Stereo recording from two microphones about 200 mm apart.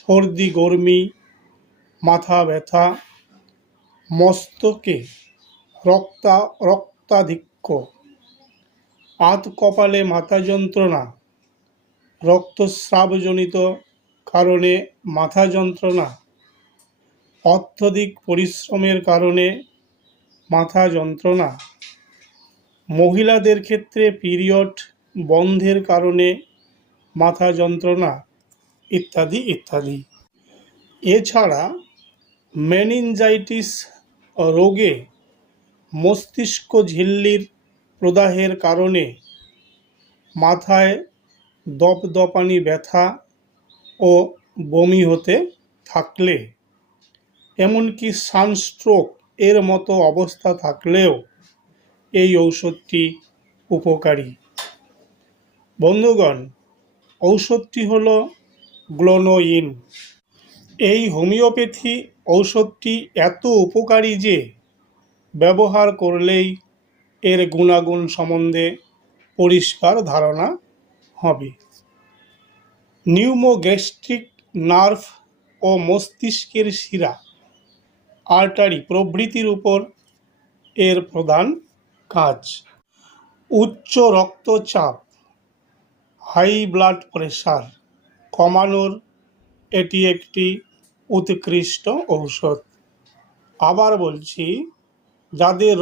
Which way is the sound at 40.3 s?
30° right (ahead or behind).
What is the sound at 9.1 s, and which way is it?
Speech, 30° right (ahead or behind).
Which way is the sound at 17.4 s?
30° right (ahead or behind).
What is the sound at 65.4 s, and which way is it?
Speech, 30° right (ahead or behind).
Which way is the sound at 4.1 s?
30° right (ahead or behind).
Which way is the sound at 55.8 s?
30° right (ahead or behind).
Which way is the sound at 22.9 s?
30° right (ahead or behind).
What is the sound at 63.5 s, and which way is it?
Speech, 70° right (ahead or behind).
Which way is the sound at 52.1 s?
30° right (ahead or behind).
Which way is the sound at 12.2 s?
30° right (ahead or behind).